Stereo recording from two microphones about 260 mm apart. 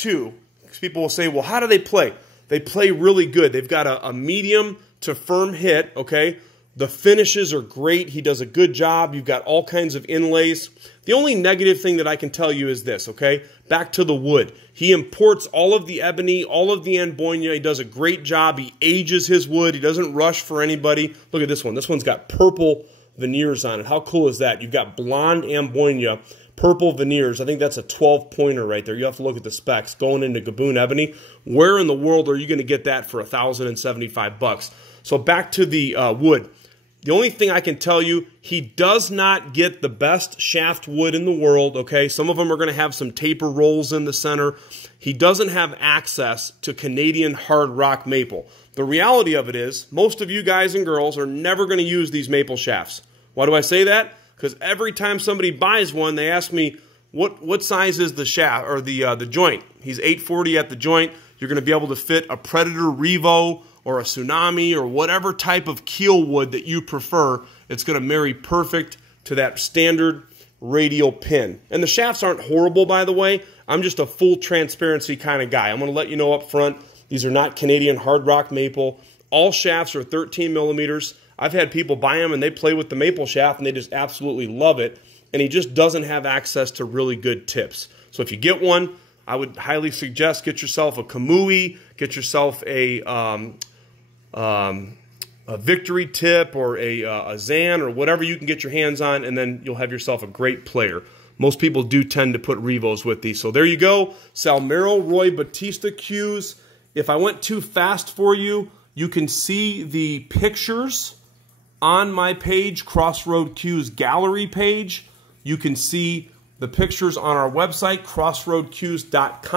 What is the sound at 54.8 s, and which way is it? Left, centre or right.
Speech, right.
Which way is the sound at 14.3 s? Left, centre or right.
Right.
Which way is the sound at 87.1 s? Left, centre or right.
Right.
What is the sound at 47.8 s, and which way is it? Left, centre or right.
A man's voice, centre.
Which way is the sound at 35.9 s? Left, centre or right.
Centre.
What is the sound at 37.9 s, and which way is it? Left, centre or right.
Speech, right.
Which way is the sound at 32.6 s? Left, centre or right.
Right.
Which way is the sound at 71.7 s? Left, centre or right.
Centre.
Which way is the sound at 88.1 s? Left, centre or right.
Centre.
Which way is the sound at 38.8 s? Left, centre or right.
Right.